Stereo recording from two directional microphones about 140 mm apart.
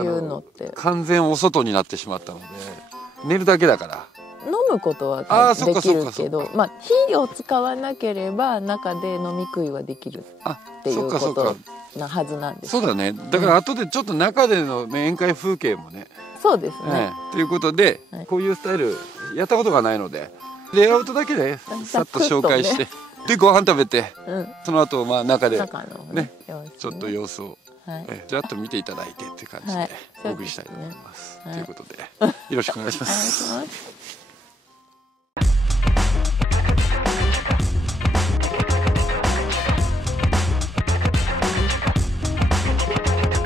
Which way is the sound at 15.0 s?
35° left (ahead or behind).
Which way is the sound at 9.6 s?
15° right (ahead or behind).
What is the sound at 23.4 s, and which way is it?
Speech, 30° left (ahead or behind).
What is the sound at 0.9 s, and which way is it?
Speech, 25° left (ahead or behind).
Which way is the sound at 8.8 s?
5° right (ahead or behind).